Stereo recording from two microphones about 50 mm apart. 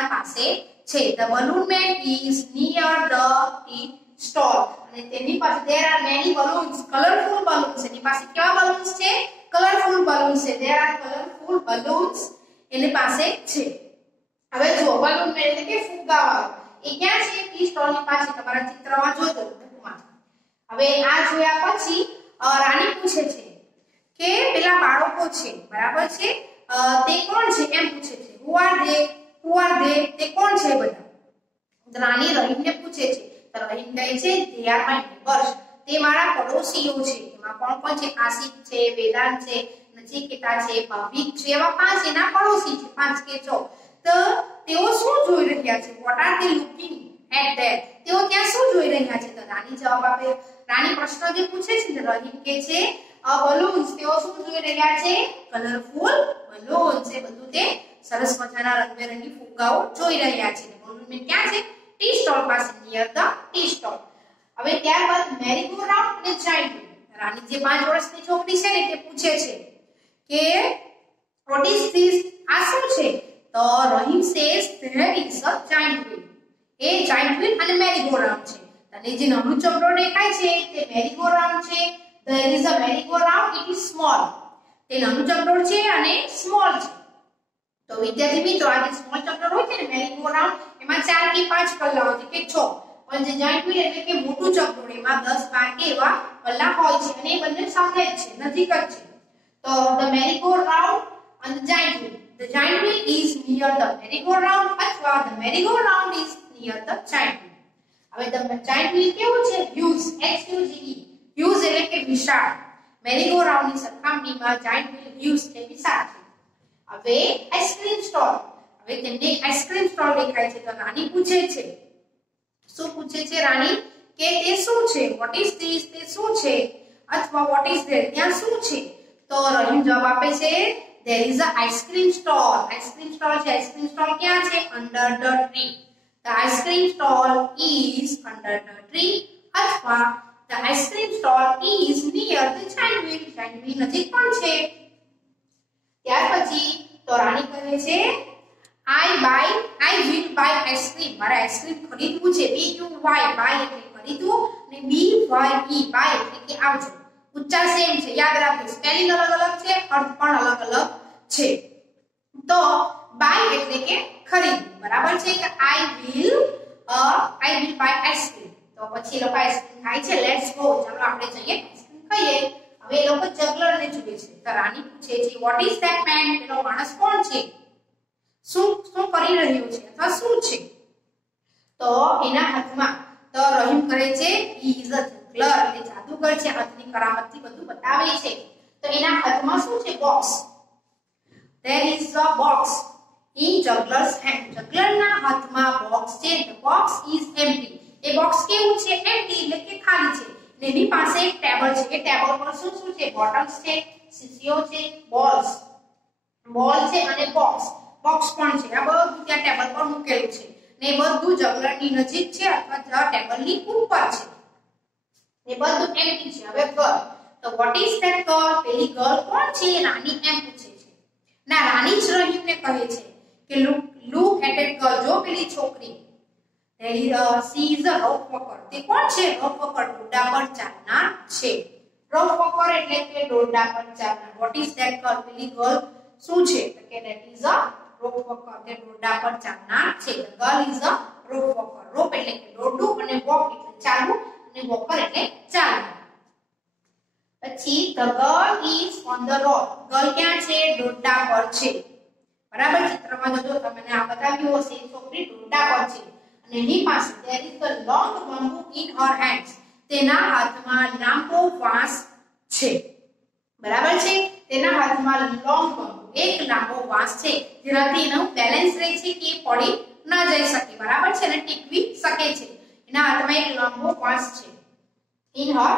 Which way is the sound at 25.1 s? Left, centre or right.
Centre.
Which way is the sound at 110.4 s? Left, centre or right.
Centre.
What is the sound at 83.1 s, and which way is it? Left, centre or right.
Child singing, centre.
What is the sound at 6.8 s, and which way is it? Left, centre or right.
A woman's voice, right.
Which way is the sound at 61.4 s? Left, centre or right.
Right.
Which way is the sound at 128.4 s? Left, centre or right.
Centre.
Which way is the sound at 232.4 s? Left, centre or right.
Centre.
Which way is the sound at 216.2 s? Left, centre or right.
Centre.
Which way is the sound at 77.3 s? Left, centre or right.
Centre.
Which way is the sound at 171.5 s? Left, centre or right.
Centre.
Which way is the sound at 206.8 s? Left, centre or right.
Centre.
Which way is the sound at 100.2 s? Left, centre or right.
Centre.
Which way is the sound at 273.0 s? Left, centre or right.
Centre.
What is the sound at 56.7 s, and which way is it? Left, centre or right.
A man's voice, centre.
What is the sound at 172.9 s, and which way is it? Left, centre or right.
A woman's voice, centre.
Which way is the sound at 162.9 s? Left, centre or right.
Right.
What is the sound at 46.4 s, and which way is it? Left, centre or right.
A woman's voice, right.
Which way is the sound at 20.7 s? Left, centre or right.
Right.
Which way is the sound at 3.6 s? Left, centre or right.
Centre.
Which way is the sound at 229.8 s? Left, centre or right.
Centre.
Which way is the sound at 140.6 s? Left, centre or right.
Right.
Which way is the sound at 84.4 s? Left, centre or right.
Right.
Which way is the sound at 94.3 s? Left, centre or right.
Right.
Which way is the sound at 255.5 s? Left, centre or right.
Right.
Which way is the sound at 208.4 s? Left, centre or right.
Centre.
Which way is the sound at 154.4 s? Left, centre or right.
Right.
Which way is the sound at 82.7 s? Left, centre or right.
Centre.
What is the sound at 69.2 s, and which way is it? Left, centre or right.
A woman's voice, centre.